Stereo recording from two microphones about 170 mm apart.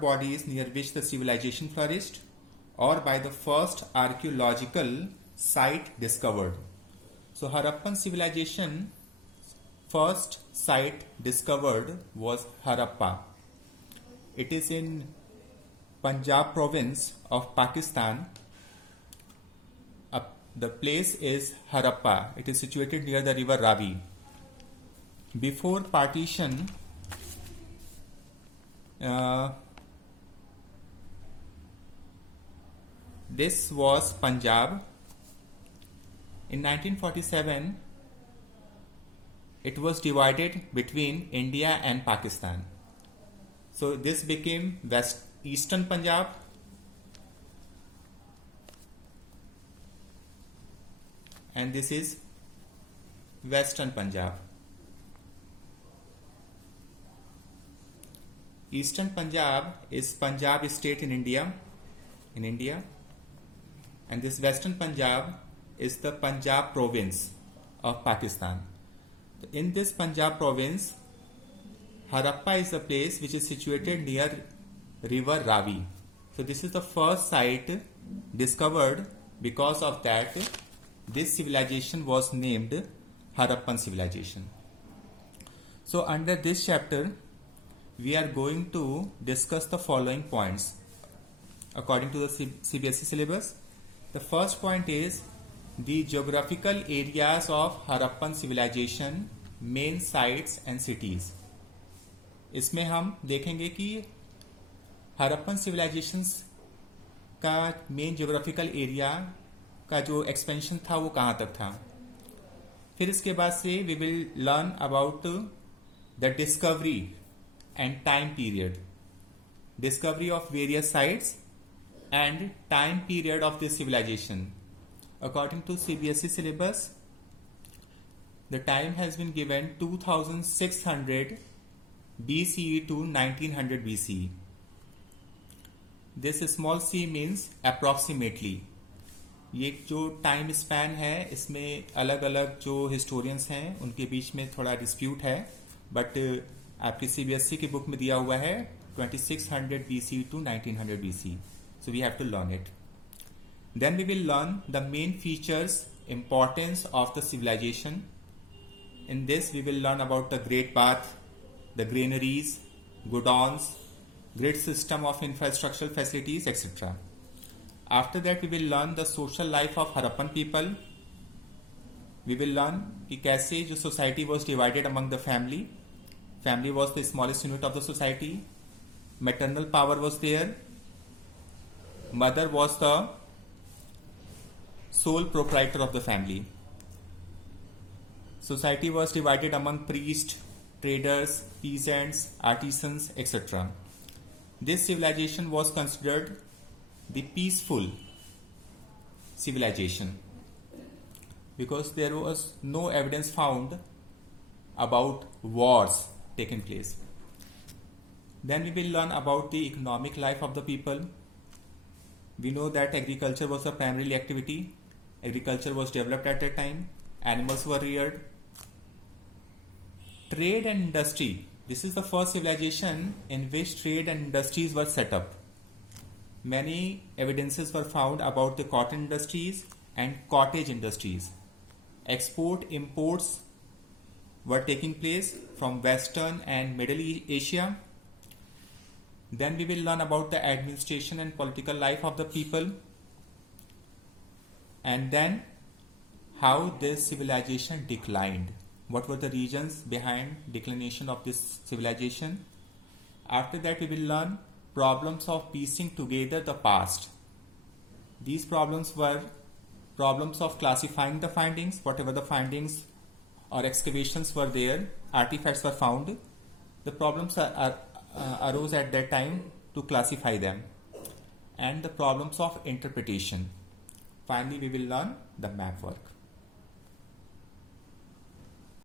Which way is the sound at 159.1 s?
40° left (ahead or behind).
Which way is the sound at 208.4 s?
40° left (ahead or behind).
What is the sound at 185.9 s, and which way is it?
Speech, 35° left (ahead or behind).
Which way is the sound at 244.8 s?
35° left (ahead or behind).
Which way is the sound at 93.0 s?
40° left (ahead or behind).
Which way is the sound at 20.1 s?
35° left (ahead or behind).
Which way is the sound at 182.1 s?
35° left (ahead or behind).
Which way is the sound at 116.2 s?
35° left (ahead or behind).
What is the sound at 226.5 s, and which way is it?
Speech, 40° left (ahead or behind).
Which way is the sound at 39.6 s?
35° left (ahead or behind).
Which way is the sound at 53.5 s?
40° left (ahead or behind).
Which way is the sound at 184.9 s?
35° left (ahead or behind).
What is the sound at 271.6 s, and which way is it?
Speech, 35° left (ahead or behind).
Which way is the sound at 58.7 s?
40° left (ahead or behind).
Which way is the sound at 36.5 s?
40° left (ahead or behind).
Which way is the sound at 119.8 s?
40° left (ahead or behind).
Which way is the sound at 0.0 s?
40° left (ahead or behind).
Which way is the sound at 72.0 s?
40° left (ahead or behind).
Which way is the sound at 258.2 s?
35° left (ahead or behind).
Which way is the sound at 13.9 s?
35° left (ahead or behind).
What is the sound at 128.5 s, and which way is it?
Speech, 40° left (ahead or behind).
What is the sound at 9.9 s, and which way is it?
Speech, 35° left (ahead or behind).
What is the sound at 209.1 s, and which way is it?
Speech, 35° left (ahead or behind).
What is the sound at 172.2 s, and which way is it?
Speech, 35° left (ahead or behind).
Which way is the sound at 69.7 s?
40° left (ahead or behind).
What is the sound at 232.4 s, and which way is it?
Speech, 40° left (ahead or behind).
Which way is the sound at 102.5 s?
35° left (ahead or behind).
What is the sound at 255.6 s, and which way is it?
Speech, 35° left (ahead or behind).